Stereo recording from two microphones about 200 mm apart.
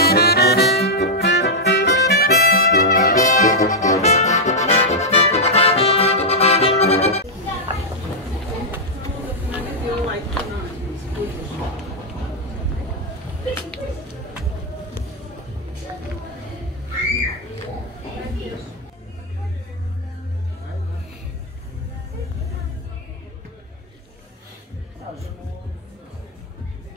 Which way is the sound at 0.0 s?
50° left (ahead or behind).